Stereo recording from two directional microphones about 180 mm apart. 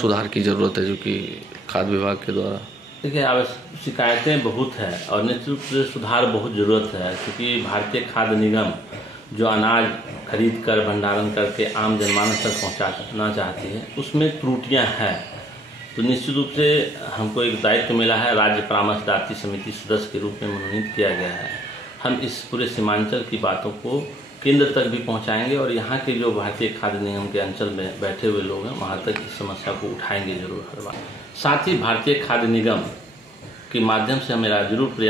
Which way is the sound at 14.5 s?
15° left (ahead or behind).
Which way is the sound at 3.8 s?
20° left (ahead or behind).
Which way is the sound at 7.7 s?
20° left (ahead or behind).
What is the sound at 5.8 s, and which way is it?
Speech, 30° left (ahead or behind).